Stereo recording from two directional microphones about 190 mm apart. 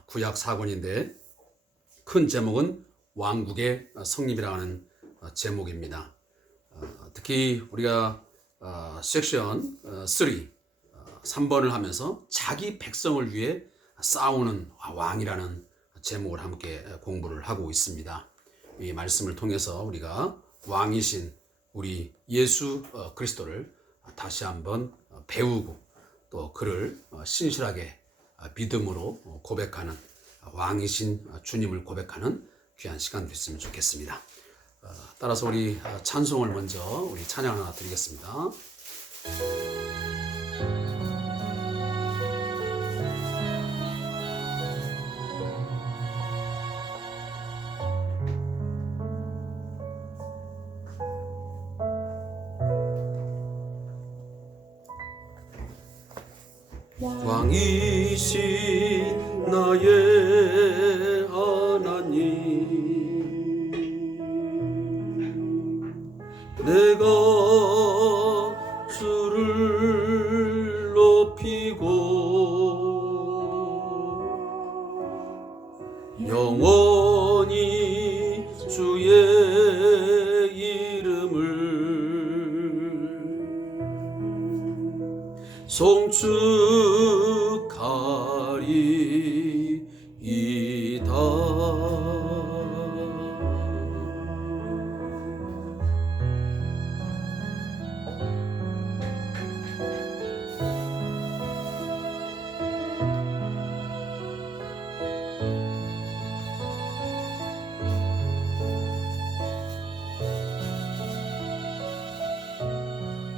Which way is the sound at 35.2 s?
Centre (ahead or behind).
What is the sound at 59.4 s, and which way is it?
Music, centre (ahead or behind).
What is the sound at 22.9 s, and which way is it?
Speech, 5° left (ahead or behind).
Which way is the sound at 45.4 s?
25° right (ahead or behind).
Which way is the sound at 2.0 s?
5° right (ahead or behind).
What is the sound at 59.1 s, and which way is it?
Music, 25° right (ahead or behind).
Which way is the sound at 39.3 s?
25° right (ahead or behind).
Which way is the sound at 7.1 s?
Centre (ahead or behind).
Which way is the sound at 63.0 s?
20° right (ahead or behind).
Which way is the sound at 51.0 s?
25° right (ahead or behind).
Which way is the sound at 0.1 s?
Centre (ahead or behind).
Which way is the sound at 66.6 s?
Centre (ahead or behind).